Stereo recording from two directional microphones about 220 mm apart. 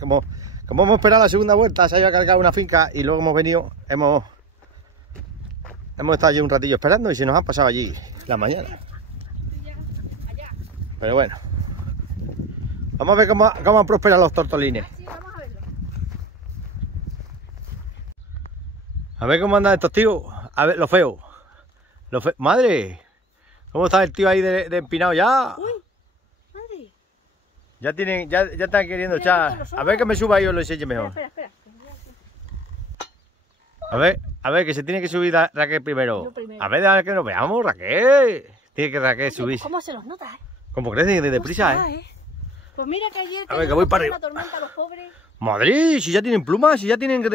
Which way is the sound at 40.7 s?
5° right (ahead or behind).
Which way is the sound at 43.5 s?
Centre (ahead or behind).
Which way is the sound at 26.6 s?
30° left (ahead or behind).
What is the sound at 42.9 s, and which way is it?
Speech, 20° left (ahead or behind).